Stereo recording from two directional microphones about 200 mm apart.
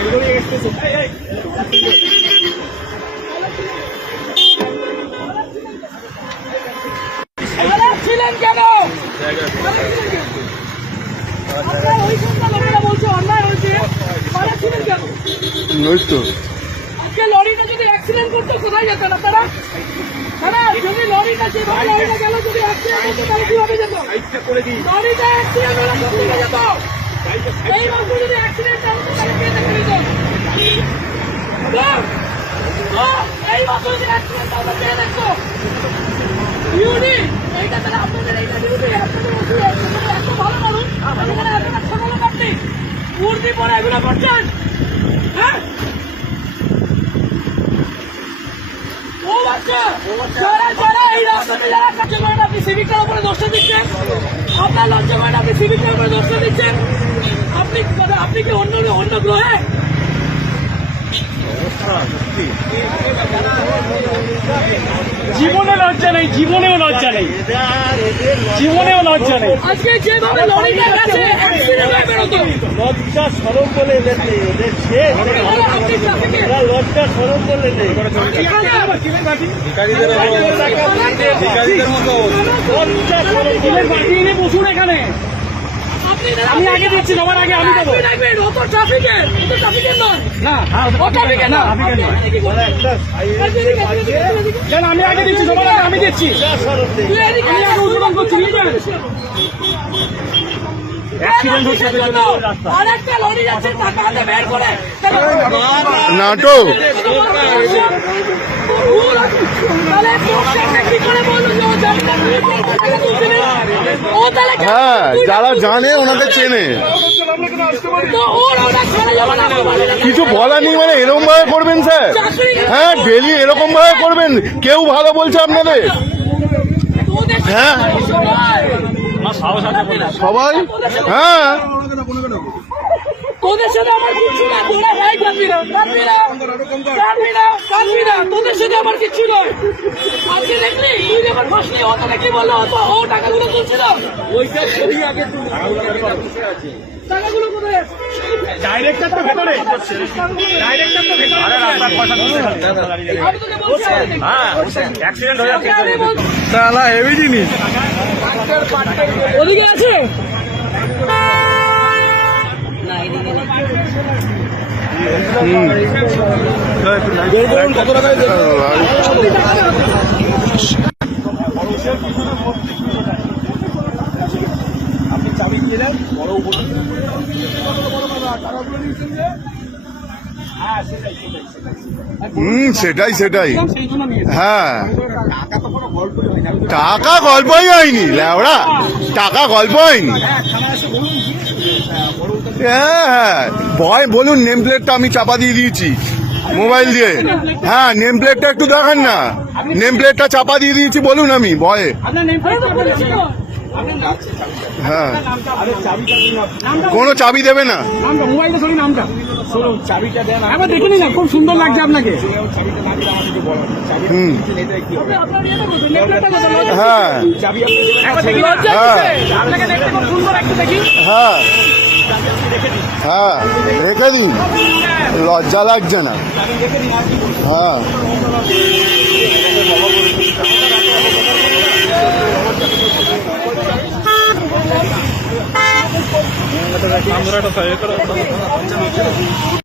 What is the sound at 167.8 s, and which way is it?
A man's voice, 25° left (ahead or behind).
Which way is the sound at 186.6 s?
Centre (ahead or behind).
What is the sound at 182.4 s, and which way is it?
A man's voice, 5° left (ahead or behind).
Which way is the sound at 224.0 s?
20° left (ahead or behind).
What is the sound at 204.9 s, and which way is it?
A man's voice, centre (ahead or behind).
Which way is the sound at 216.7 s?
10° left (ahead or behind).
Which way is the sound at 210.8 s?
15° left (ahead or behind).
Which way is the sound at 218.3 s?
10° left (ahead or behind).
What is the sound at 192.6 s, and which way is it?
A man's voice, centre (ahead or behind).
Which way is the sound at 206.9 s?
5° left (ahead or behind).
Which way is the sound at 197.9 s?
15° left (ahead or behind).